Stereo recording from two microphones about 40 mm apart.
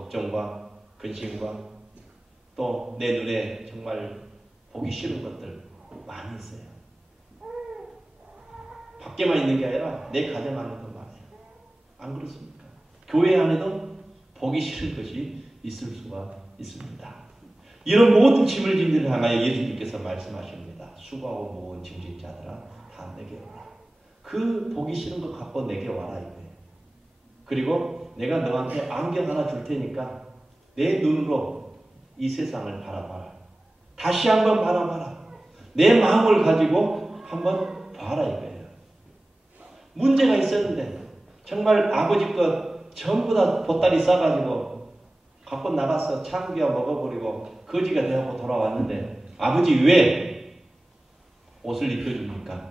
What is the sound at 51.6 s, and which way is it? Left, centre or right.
A man's voice, centre.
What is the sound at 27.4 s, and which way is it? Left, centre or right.
A man's voice, centre.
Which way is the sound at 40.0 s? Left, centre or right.
Centre.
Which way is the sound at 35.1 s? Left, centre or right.
Centre.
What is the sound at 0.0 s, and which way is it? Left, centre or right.
A man's voice, centre.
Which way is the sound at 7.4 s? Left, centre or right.
Right.